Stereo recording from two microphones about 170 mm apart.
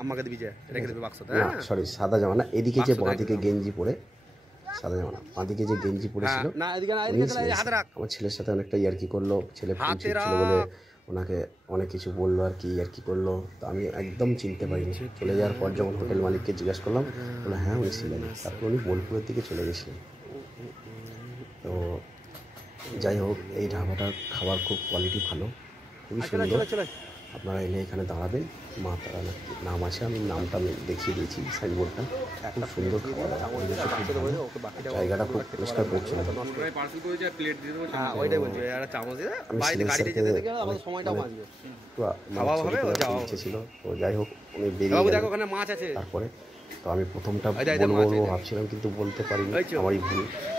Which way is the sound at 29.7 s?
Centre (ahead or behind).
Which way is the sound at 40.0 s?
20° right (ahead or behind).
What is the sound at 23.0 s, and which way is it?
Speech, centre (ahead or behind).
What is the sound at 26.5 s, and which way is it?
A man's voice, 15° right (ahead or behind).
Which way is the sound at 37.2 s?
90° right.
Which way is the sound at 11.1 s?
Centre (ahead or behind).